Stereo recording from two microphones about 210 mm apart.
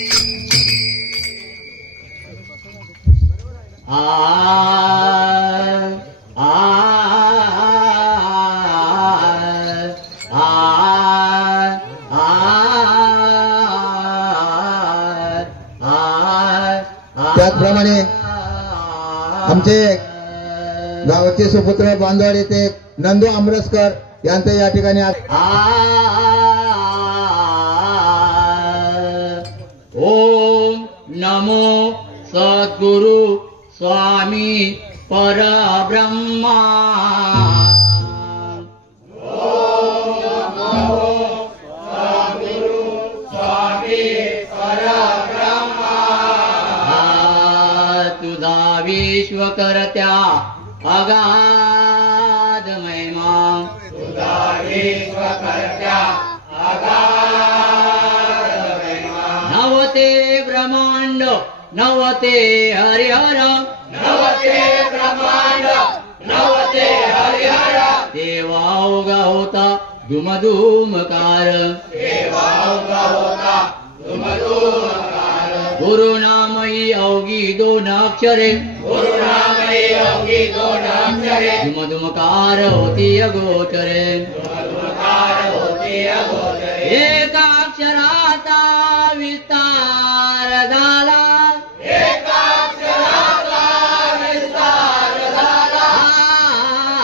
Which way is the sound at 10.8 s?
50° left (ahead or behind).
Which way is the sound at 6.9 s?
50° left (ahead or behind).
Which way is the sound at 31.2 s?
50° left (ahead or behind).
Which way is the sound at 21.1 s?
50° left (ahead or behind).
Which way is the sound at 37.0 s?
50° left (ahead or behind).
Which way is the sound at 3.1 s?
70° left (ahead or behind).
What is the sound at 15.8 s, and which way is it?
Mantra, 50° left (ahead or behind).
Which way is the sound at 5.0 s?
50° left (ahead or behind).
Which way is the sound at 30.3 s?
50° left (ahead or behind).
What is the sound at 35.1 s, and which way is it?
A man's voice, 50° left (ahead or behind).